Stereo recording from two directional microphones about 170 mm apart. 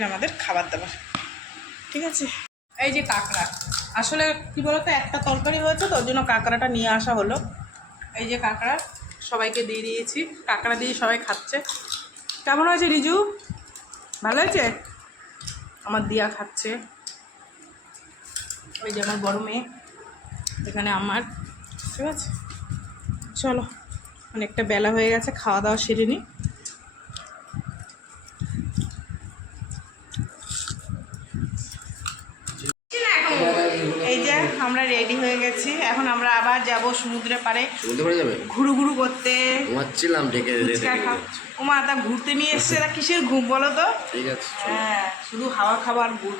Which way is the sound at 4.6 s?
20° left (ahead or behind).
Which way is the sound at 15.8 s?
15° left (ahead or behind).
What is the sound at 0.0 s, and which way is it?
Speech, 5° left (ahead or behind).